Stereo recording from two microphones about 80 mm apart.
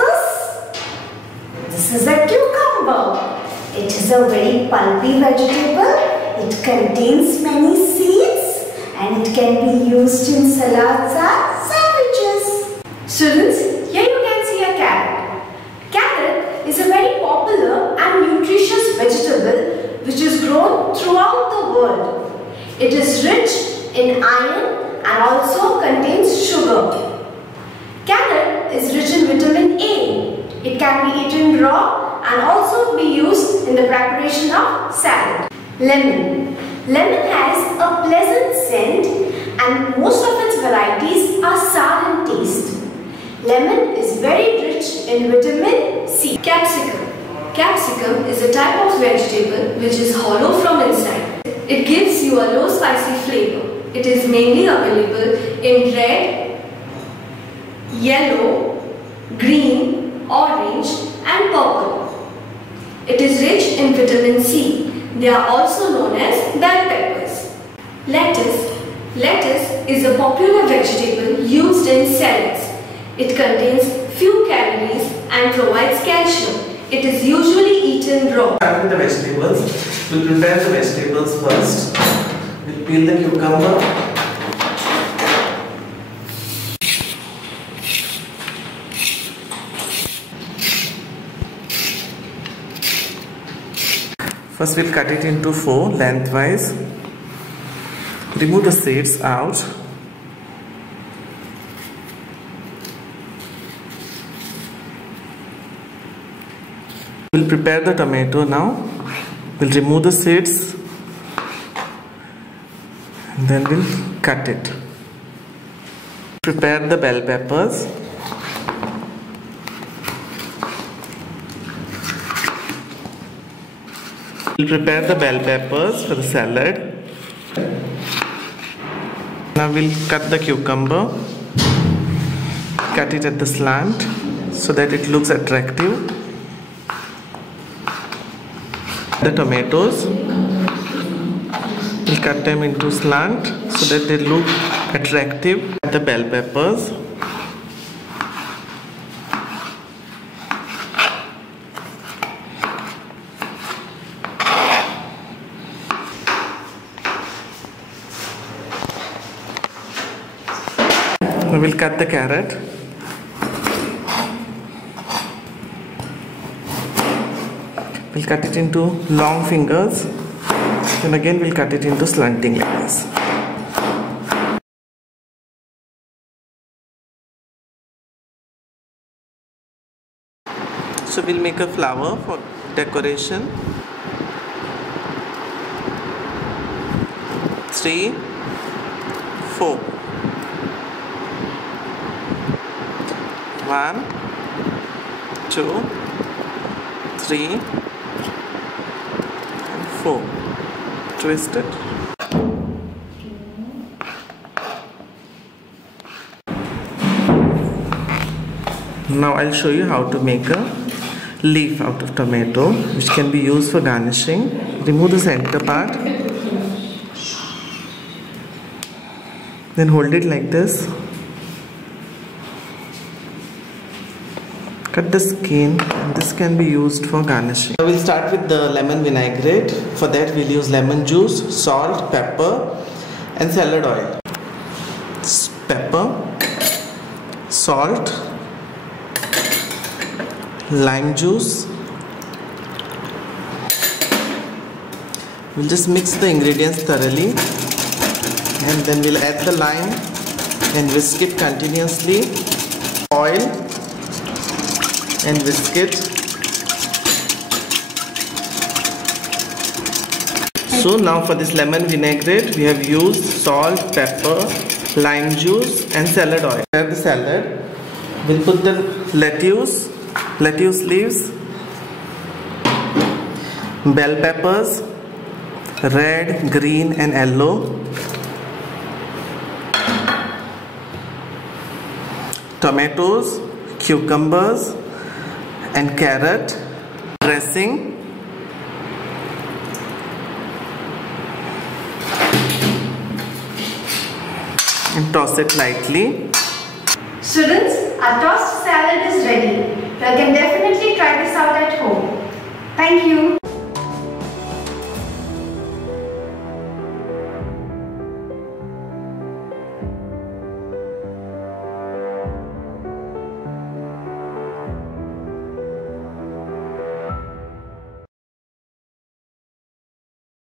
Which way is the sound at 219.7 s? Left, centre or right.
Right.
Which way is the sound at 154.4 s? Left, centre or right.
Centre.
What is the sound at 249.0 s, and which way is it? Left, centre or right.
Speech, left.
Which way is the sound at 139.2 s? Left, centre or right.
Right.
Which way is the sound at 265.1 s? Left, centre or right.
Right.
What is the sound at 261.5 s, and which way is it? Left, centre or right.
Speech, right.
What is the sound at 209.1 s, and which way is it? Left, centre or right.
A man's voice, right.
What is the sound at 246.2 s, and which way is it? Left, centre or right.
Speech, left.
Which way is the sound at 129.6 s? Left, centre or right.
Centre.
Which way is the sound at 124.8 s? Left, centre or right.
Right.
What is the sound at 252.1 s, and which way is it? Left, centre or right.
Speech, left.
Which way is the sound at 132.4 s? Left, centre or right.
Right.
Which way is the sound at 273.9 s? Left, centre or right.
Right.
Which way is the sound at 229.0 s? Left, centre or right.
Left.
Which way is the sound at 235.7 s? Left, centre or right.
Left.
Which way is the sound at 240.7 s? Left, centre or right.
Left.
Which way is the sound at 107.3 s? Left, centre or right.
Right.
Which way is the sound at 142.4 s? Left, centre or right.
Right.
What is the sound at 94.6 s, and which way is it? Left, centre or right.
A woman's voice, right.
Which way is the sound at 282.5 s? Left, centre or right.
Right.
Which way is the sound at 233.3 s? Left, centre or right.
Left.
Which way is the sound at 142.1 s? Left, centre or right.
Centre.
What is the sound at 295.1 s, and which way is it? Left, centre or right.
Speech, right.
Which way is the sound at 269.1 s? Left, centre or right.
Right.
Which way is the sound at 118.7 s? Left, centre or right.
Right.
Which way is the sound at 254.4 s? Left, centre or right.
Centre.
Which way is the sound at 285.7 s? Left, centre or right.
Right.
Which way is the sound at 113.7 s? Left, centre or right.
Right.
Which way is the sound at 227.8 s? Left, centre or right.
Left.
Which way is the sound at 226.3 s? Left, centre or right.
Right.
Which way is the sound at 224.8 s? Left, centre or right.
Right.